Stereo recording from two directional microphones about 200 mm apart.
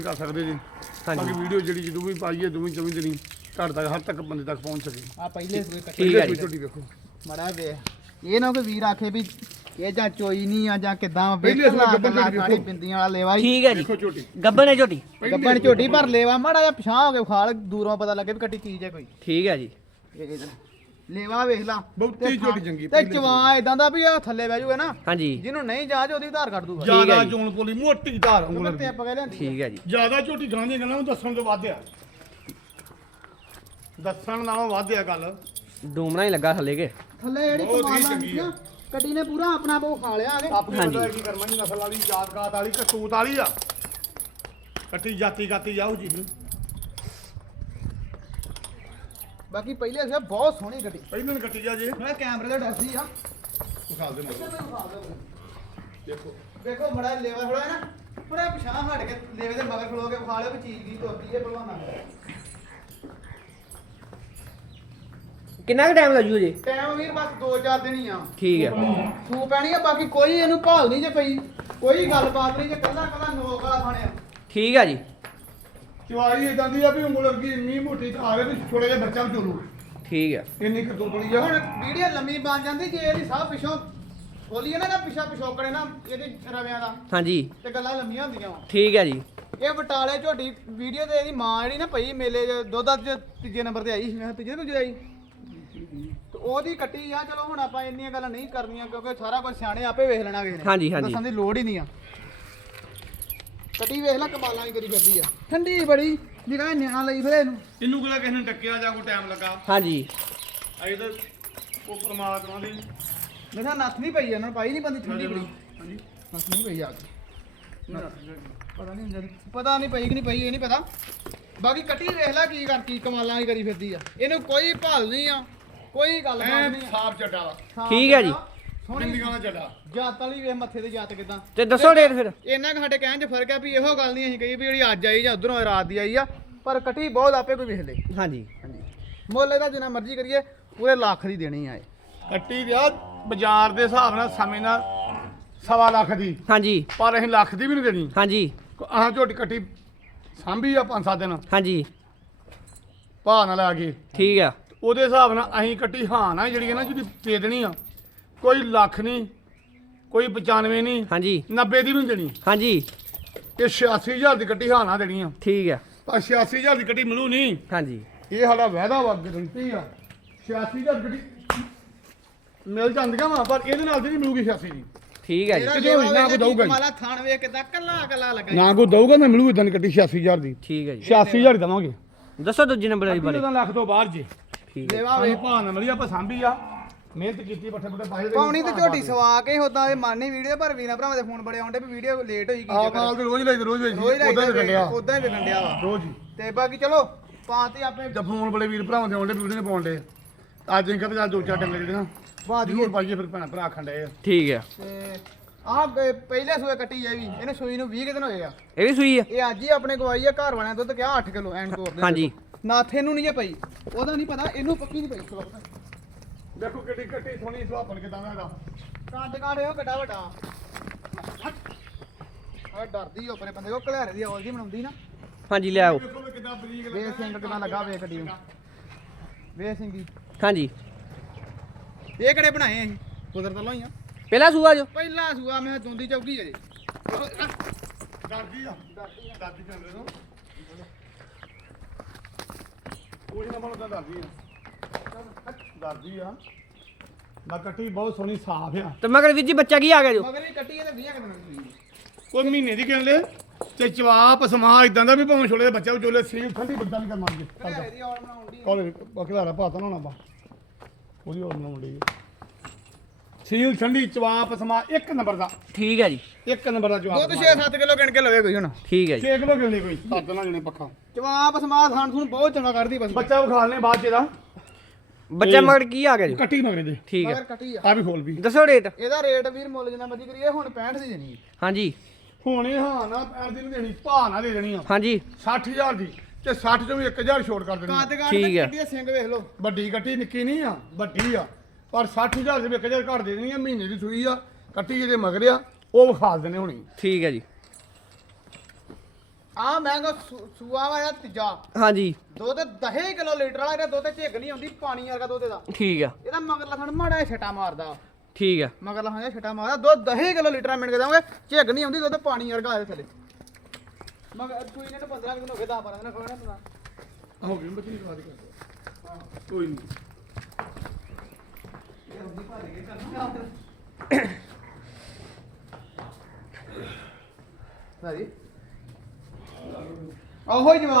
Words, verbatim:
कर सकते जी ताकि वीडियो जी जो भी पाई है दोवें चौबी दिन घर तक हर तक बंदे तक पहुँच सके। आ पहले ठीक है झोटी देखो मड़ा वे ये ना कोई वीर आखे भी ये जा चोई नहीं आ जा किदां बेखड़ी पिंदियां वाला लेवा ठीक है जी झोटी गब्बन है झोटी गब्बन झोटी पर लेवा माड़ा जा पछां हो के खाल दूरों पता लगे भी कटी चीज है कोई ठीक है जी लेवा वेख ला बहुती झोटी चंगी ते चवा इदां दा भी थल्ले बह जूगा ना हां जी जिन्हों नहीं जाज ओदी आधार कार्ड दूगा ज्यादा जोन पोली मोटी धार ਉਂਗਲ ते आप कह ठीक है जी ज्यादा झोटी गांजे गल्लां दसन तो वध आ दसन नालों वध आ गल डूमना ही लगा थल्ले के थल्ले जेडी कमाल आ कटी ने पूरा अपना वो खा लिया आगे अपनी मतलब की करमानी नस्ल वाली जात-गात वाली कसूत वाली आ कटी जाती गाती जाऊ जी बाकी पहले से बहुत सोहनी कटी पहले कटी जा जे मैं कैमरे दा डरसी आ दिखा दे देखो देखो बड़ा लेवा थोड़ा है ना थोड़ा पिछा हट के लेवे दे मगर खलो के खा ले भी चीज की तोती है पहलवाना कितना टाइम लग जू जी टाइम वीर बस दो चार दिन ही आ ठीक है सू पैनी है बाकी कोई इनु भाल नहीं जे पई कोई गलबात नहीं जे कल्ला कल्ला नोक वाला खाने ठीक है जी चवाई इदां दी आ भी ਉਂਗਲ वर्गी नी मोटी आ गए भी थोड़ा जिहा बच्चा भी चोलू ठीक है इन्नी कतूतड़ी जा हुण वीडियो लंबी बन जांदी जे एदी सब पिछों खोलीए ना ना पिछा पिछोकड़े ना एदी रवियां दा हां जी ते गल्लां लंबीਆਂ ਹੁੰਦੀਆਂ ठीक है जी ਇਹ ਬਟਾਲੇ ਝੋਟੀ ਵੀਡੀਓ ਤੇ ਇਹਦੀ ਮਾਂ ਜਿਹੜੀ ਨਾ ਪਈ ਮੇਲੇ ਦੁੱਧ ਅੱਜ ਤੀਜੇ ਨੰਬਰ ਤੇ ਆਈ ਮੈਂ ਤੀਜੇ ਦੂਜੇ ਆਈ ਤੇ ਉਹਦੀ ਕੱਟੀ ਆ ਚਲੋ ਹੁਣ ਆਪਾਂ ਇੰਨੀਆਂ ਗੱਲਾਂ ਨਹੀਂ ਕਰਨੀਆਂ ਕਿਉਂਕਿ ਸਾਰਾ ਕੁਝ ਸਿਆਣੇ ਆਪੇ ਵੇਖ ਲੈਣਾ ਕਿਸੇ ਨੇ ਹਾਂਜੀ ਹਾਂਜੀ ਦੱਸਣ ਦੀ ਲੋੜ ਹੀ ਨਹੀਂ ਆ ਕੱਟੀ ਵੇਖ ਲੈ ਕਮਾਲਾਂ ਹੀ ਕਰੀ ਫਿਰਦੀ ਆ ਠੰਡੀ ਬੜੀ ਜਿਹੜਾ ਨਿਆਂ ਲਈ ਫਿਰ ਇਹਨੂੰ ਇਹਨੂੰ ਕਿਹੜਾ ਕਿਸੇ ਨੇ ਟੱਕਿਆ ਜਾਂ ਕੋਈ ਟਾਈਮ ਲੱਗਾ ਹਾਂਜੀ ਅਜੇ ਤਾਂ ਉਹ ਪਰਮਾਤਮਾ ਦੀ ਮੇਰਾ ਨੱਥ ਨਹੀਂ ਪਈ ਇਹਨਾਂ ਪਾਈ ਨਹੀਂ ਬੰਦੀ ਠੰਡੀ ਬੜੀ ਹਾਂਜੀ ਨੱਥ ਨਹੀਂ ਪਈ ਆ ਪਤਾ ਨਹੀਂ ਜਦ ਪਤਾ ਨਹੀਂ ਪਈ ਕਿ ਨਹੀਂ ਪਈ ਇਹ ਨਹੀਂ ਪਤਾ ਬਾਕੀ ਕੱਟੀ ਵੇਖ ਲੈ ਕੀ ਕਰ ਕੀ ਕਮਾਲਾਂ ਹੀ ਕਰੀ ਫਿਰਦੀ ਆ ਇਹਨੂੰ ਕੋਈ ਭਾਲ ਨਹੀਂ ਆ ਕੋਈ ਗੱਲ ਨਹੀਂ ਸਾਫ ਚੱਡਾ ਵਾ ਠੀਕ ਹੈ ਜੀ ਸੋਹਣੀ ਦਾ ਚੱਡਾ ਜਾਤ ਵਾਲੀ ਵੇਖ ਮੱਥੇ ਤੇ ਜਾਤ ਕਿਦਾਂ ਤੇ ਦੱਸੋ ਰੇਟ ਫਿਰ ਇਹਨਾਂ ਸਾਡੇ ਕਹਿਣ 'ਚ ਫਰਕ ਆ ਵੀ ਇਹੋ ਗੱਲ ਨਹੀਂ ਅਸੀਂ ਕਹੀ ਵੀ ਜਿਹੜੀ ਅੱਜ ਆਈ ਜਾਂ ਉਧਰੋਂ ਰਾਤ ਦੀ ਆਈ ਆ ਪਰ ਕੱਟੀ ਬਹੁਤ ਆਪੇ ਕੋਈ ਵੇਖ ਲੈ ਹਾਂਜੀ ਹਾਂਜੀ ਮੁੱਲ ਇਹਦਾ ਜਿੰਨਾ ਮਰਜ਼ੀ ਕਰੀਏ ਪੂਰੇ ਲੱਖ ਦੀ ਦੇਣੀ ਆ ਇਹ ਕੱਟੀ ਵਿਆਹ ਬਾਜ਼ਾਰ ਦੇ ਹਿਸਾਬ ਨਾਲ ਸਮੇਂ ਨਾਲ ਸਵਾ ਲੱਖ ਦੀ ਹਾਂਜੀ ਪਰ ਅਸੀਂ ਲੱਖ ਦੀ ਵੀ ਨਹੀਂ ਦੇਣੀ ਹਾਂਜੀ ਆਹ ਝੋਟੀ ਕੱਟੀ ਸਾਂਭੀ ਆ ਪੰਜ ਸੱਤ ਦਿਨ ਹਾਂਜੀ ਭਾਅ ਨਾਲ ਆ ਗਏ ਠੀਕ ਆ ਉਹਦੇ ਹਿਸਾਬ ਨਾਲ ਅਸੀਂ ਕੱਟੀ ਹਾਂ ਨਾ ਜਿਹੜੀ ਹੈ ਨਾ ਜਿਹੜੀ ਦੇ ਦੇਣੀ ਆ ਕੋਈ ਲੱਖ ਨਹੀਂ ਕੋਈ ਪਚਾਨਵੇਂ ਨਹੀਂ ਹਾਂਜੀ ਨੱਬੇ ਦੀ ਵੀ ਨਹੀਂ ਦੇਣੀ ਹਾਂਜੀ ਇਹ ਛਿਆਸੀ ਹਜ਼ਾਰ ਦੀ ਕੱਟੀ ਹਾਂ ਨਾ ਦੇਣੀ ਆ ਠੀਕ ਆ ਪਰ ਛਿਆਸੀ ਹਜ਼ਾਰ ਦੀ ਕੱਟੀ ਮਿਲੂ ਨਹੀਂ ਹਾਂਜੀ ਇਹ ਸਾਡਾ ਵਾਅਦਾ ਵਾ ਗਰੰਟੀ ਆ ਛਿਆਸੀ ਹਜ਼ਾਰ ਕੱਟੀ ਮਿਲ ਜਾਂਦੀਆਂ ਵਾ ਪਰ ਇਹਦੇ ਨਾਲ ਦੀ ਨਹੀਂ ਮਿਲੂਗੀ ਛਿਆਸੀ ਦੀ ਠੀਕ ਹੈ ਜੀ ਨਾ ਕੋ ਦਊਗਾ ਮਾਲਾ ਥਾਣ ਵੇ ਕਿਦਾਂ ਕੱਲਾ ਕੱਲਾ ਲਗਾ ਨਾ ਕੋ ਦਊਗਾ ਮੈਂ ਮਿਲੂ ਇਦਾਂ ਕੱਟੀ ਛਿਆਸੀ ਹਜ਼ਾਰ ਦੀ ਠੀਕ ਹੈ ਜੀ ਛਿਆਸੀ ਹਜ਼ਾਰ ਦਵਾਂਗੇ ਦੱਸੋ ਦੂਜੀ ਨੰਬਰ ਵਾਲੀ ਬਾਰੇ ਲੱਖ ਤੋਂ ਬਾਹਰ ਜੀ ਠੀਕ ਹੈ ਲੈਵਾ ਵੇ ਭਾਨ ਮਲੀ ਆਪਾਂ ਸਾਂਭੀ ਆ ਮਿਹਨਤ ਕੀਤੀ ਪੱਠੇ ਪੱਠੇ ਪਾਏ ਪਾਉਣੀ ਤੇ ਝੋਟੀ ਸਵਾ ਕੇ ਹੁੰਦਾ ਇਹ ਮਾਨੀ ਵੀਡੀਓ ਪਰ ਵੀਨਾ ਭਰਾਵਾਂ ਦੇ ਫੋਨ ਬੜੇ ਆਉਂਦੇ ਵੀ ਵੀਡੀਓ ਲੇਟ ਹੋਈ ਕੀ ਆ ਮਾਲ ਤੇ ਰੋਜ਼ ਲਈ ਰੋਜ਼ ਹੋਈ ਉਦਾਂ ਹੀ ਡੰਡਿਆ ਉਦਾਂ ਹੀ ਡੰਡਿਆ ਵਾ ਰੋਜ਼ ਹੀ ਤੇ ਬਾਕੀ ਚਲੋ ਪਾਂ ਤੇ ਆਪਣੇ ਫੋਨ ਬੜੇ ਵੀਰ ਭਰਾਵਾਂ ਦੇ ਆਉਂਦੇ ਵੀਡੀਓ ਨੇ ਪਾਉਂਦੇ ਅੱਜ ਇੰਕਾ ਤੇ ਦੋ ਚਾਰ ਡੰਗੇ ਜਿਹੜੇ ਨਾ ਬਾਅਦ ਹੀ ਪਾਈਏ ਫਿਰ ਭੈਣ ਭਰਾ ਖੰਡੇ ਆ ਠੀਕ ਹੈ ਤੇ ਆਹ ਪਹਿਲੇ ਸੂਏ ਕੱਟੀ ਜਾਈ ਵੀ ਇਹਨੇ ਸੂਈ ਨੂੰ ਵੀਹ ਦਿਨ ਹੋਏ ਆ ਇਹ ਵੀ ਸੂਈ ਆ ਇਹ ਅੱਜ ਹੀ ਆਪਣੇ ਕੋਲ ਆਈ ਆ ਘਰ ਵਾਲਿਆਂ ਦੁੱਧ ਕਿਹਾ ਅੱਠ ਕਿਲੋ ਐਂਡ ਕੋਰ ਦੇ ਹਾਂਜੀ ਨਾਥੇ ਨੂੰ ਨਹੀਂ ਜੇ ਪਈ ਉਹਦਾ ਨਹੀਂ ਪਤਾ ਇਹਨੂੰ ਪੱਕੀ ਨਹੀਂ ਪਈ ਦੇਖੋ ਕਿੱਡੀ ਕੱਟੀ ਸੋਹਣੀ ਸੁਹਾਪਣ ਕਿਦਾਂ ਦਾ ਇਹਦਾ ਕੱਦ ਕਾੜੇ ਉਹ ਕਿੱਡਾ ਵੱਡਾ ਆ ਡਰਦੀ ਆਪਣੇ ਬੰਦੇ ਕੋ ਘਲੇਰੇ ਦੀ ਆਵਾਜ਼ ਹੀ ਬਣਾਉਂਦੀ ਨਾ ਹਾਂਜੀ ਲੈ ਆਓ ਦੇਖੋ ਕਿੱਦਾਂ ਬਰੀਕ ਲੱਗਾ ਵੇ ਸਿੰਘ ਕਿਦਾਂ ਲੱਗਾ ਵੇ ਕੱਟੀ ਨੂੰ ਵੇ ਸਿੰਘੀ ਹਾਂਜੀ ਇਹ ਕਿਹੜੇ ਬਣਾਏ ਅਸੀਂ ਕੁਦਰਤ ਵੱਲੋਂ ਹੀ ਆ ਪਹਿਲਾ ਸੂਆ ਜੋ ਪਹਿਲਾ ਸੂਆ ਮੈਂ ਦੋਂਦੀ ਚੌਕੀ ਅਜੇ ਡਰਦੀ ਆ ਡਰਦੀ ਆ ਡਰਦੀ ਜਾਂਦੇ ਨੂੰ ਉਹ ਇਹਨਾਂ ਵੱਲੋਂ ਤਾਂ ਡਰਦੀ ਆ ਡਰਦੀ ਆ ਮੈਂ ਕੱਟੀ ਬਹੁਤ ਸੋਹਣੀ ਸਾਫ ਆ ਤੇ ਮਗਰ ਵੀਰ ਜੀ ਬੱਚਾ ਕੀ ਆ ਗਿਆ ਜੋ ਮਗਰ ਵੀ ਕੱਟੀ ਇਹਦੇ ਵੀਹ ਕਿੰਨੇ ਕੋਈ ਮਹੀਨੇ ਦੀ ਗਿਣ ਲੈ ਤੇ ਚਵਾਪ ਸਮਾ ਇਦਾਂ ਦਾ ਵੀ ਭਾਵੇਂ ਛੋਲੇ ਦਾ ਬੱਚਾ ਵੀ ਚੋਲੇ ਸੀਲ ਠੰਡੀ ਬੱਦਾ ਵੀ ਕਰ ਮਾਰਗੇ ਇਹਦੀ ਔਰ ਬਣਾਉਂਦੀ ਕੋਲੇ ਬਖਲਾਰਾ ਭਾਤਾ ਨਾ ਹੋਣਾ ਉਹਦੀ ਔਰ ਬਣਾਉਂਦੀ ਸੀਲ ਠੰਡੀ ਚਵਾਪ ਸਮਾ ਇੱਕ ਨੰਬਰ ਦਾ ਠੀਕ ਹੈ ਜੀ ਇੱਕ ਨੰਬਰ ਦਾ ਜਵਾਬ ਦੁੱਧ ਛੇ ਸੱਤ ਕਿਲੋ ਗਿਣ ਕੇ ਲਵੇ ਕੋਈ ਹੁਣ ਠੀਕ ਹੈ ਜੀ ਛੇ ਕਿਲੋ ਗਿਣਨੀ ਕੋਈ ਸੱਤ ਨਾਲ ਜਣੇ ਪੱਖਾ ਜਵਾਬ ਸਮਾ ਖਾਣ ਥੂਣ ਬਹੁਤ ਚੰਗਾ ਕਰਦੀ ਬਸ ਬੱਚਾ ਵਿਖਾਲਨੇ ਬਾਅਦ ਚ ਇਹਦਾ ਬੱਚਾ ਮਗਰ ਕੀ ਆ ਗਿਆ ਜੀ ਕੱਟੀ ਮਗਰ ਦੇ ਠੀਕ ਹੈ ਕੱਟੀ ਆ ਆ ਵੀ ਖੋਲ ਵੀ ਦੱਸੋ ਰੇਟ ਇਹਦਾ ਰੇਟ ਵੀਰ ਮੁੱਲ ਜਿੰਨਾ ਮਰਜ਼ੀ ਕਰੀਏ ਹੁਣ ਪੈਂਹਠ ਦੀ ਦੇਣੀ ਹਾਂਜੀ ਹੁਣ ਇਹ ਹਾਂ ਨਾ ਪੈਂਹਠ ਦੀ ਨਹੀਂ ਦੇਣੀ ਭਾਅ ਨਾ ਦੇ ਦੇਣੀ ਆ ਹਾਂਜੀ ਸੱਠ ਹਜ਼ਾਰ ਦੀ ਤੇ ਸੱਠ ਚੋਂ ਵੀ ਇੱਕ ਹਜ਼ਾਰ ਛੋਟ ਕਰ ਦੇਣੀ ਠੀਕ ਹੈ ਕੱਟੀ ਸਿੰਘ ਵੇਖ ਲਓ ਵੱਡੀ ਕੱਟੀ ਨਿੱਕੀ ਨਹੀਂ ਆ ਵੱਡੀ ਆ ਪਰ ਸੱਠ ਹਜ਼ਾਰ ਦੇ ਇੱਕ ਹਜ਼ਾਰ ਘੱਟ ਦੇ ਦੇਣੀ ਆ ਮਹੀਨੇ ਦੀ ਸੂਈ ਆ ਕੱਟੀ ਇਹਦੇ ਮਗਰ ਆ ਉਹ ਵਿਖਾ ਦੇਣੇ ਹੋਣੀ ਠੀਕ ਹੈ ਜੀ ਆ ਮਹਿੰਗਾ ਸੂਆ ਵਾ ਤੀਜਾ ਹਾਂਜੀ ਦੁੱਧ ਦਸ ਕਿਲੋ ਲੀਟਰ ਵਾਲਾ ਇਹਦਾ ਦੁੱਧ ਝਿੱਗ ਨਹੀਂ ਆਉਂਦੀ ਪਾਣੀ ਵਰਗਾ ਦੁੱਧ ਦਾ ਠੀਕ ਆ ਇਹਦਾ ਮਗਰ ਲਖਣ ਮਾੜਾ ਛਟਾ ਮਾਰਦਾ ਠੀਕ ਆ ਮਗਰ ਲਖਣ ਛਟਾ ਮਾਰਦਾ ਦੁੱਧ ਦਸ ਕਿਲੋ ਲੀਟਰ ਮਿੰਟ ਕੇ ਦਾਂਗੇ ਝਿੱਗ ਨਹੀਂ ਆਉਂਦੀ ਦੁੱਧ ਪਾਣੀ ਵਰਗਾ ਇਹਦੇ ਥੱਲੇ ਮਗਰ ਕੋਈ ਨੇ ਤਾਂ ਪੰਦਰਾਂ ਦਿਨ ਹੋ ਗਏ ਦਸ ਬਾਰਾਂ ਦਿਨ ਖੋਣਾ ਪਤਾ ਹੋ ਗਈ ਬੱਚੀ ਨਹੀਂ ਖਵਾ ਦੇ ਹਾਂ ਕੋਈ ਨਹੀਂ ਇਹ ਹੁੰਦੀ ਭਾ ਦੇ ਕੇ ਕਰਨਾ ਭਾਜੀ ਉਹੋ ਹੀ ਜਵਾਬ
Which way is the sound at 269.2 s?
45° left (ahead or behind).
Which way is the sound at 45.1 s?
25° right (ahead or behind).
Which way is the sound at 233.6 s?
25° right (ahead or behind).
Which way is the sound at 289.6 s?
30° left (ahead or behind).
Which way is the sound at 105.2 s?
50° left (ahead or behind).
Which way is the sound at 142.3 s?
30° right (ahead or behind).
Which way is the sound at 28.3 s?
25° right (ahead or behind).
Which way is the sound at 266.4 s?
25° left (ahead or behind).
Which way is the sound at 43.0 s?
Centre (ahead or behind).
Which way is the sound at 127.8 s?
5° right (ahead or behind).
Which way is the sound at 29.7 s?
40° right (ahead or behind).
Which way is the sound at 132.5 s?
40° right (ahead or behind).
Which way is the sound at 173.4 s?
35° left (ahead or behind).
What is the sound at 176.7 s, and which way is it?
A man's voice, 30° right (ahead or behind).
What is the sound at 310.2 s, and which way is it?
Speech, 5° right (ahead or behind).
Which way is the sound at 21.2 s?
5° right (ahead or behind).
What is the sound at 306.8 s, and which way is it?
Speech, 15° left (ahead or behind).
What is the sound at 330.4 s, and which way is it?
A man's voice, 45° left (ahead or behind).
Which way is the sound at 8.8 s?
25° left (ahead or behind).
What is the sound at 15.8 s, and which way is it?
A man's voice, 30° left (ahead or behind).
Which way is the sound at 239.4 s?
10° right (ahead or behind).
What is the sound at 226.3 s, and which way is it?
A man's voice, 25° left (ahead or behind).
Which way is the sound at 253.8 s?
75° right (ahead or behind).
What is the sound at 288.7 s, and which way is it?
Speech, 35° right (ahead or behind).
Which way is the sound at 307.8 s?
5° right (ahead or behind).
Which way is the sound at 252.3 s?
45° right (ahead or behind).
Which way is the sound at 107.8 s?
75° right (ahead or behind).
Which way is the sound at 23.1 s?
25° left (ahead or behind).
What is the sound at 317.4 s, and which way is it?
A man's voice, 60° right (ahead or behind).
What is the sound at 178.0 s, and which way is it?
A man's voice, 50° right (ahead or behind).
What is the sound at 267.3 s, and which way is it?
A man's voice, 40° right (ahead or behind).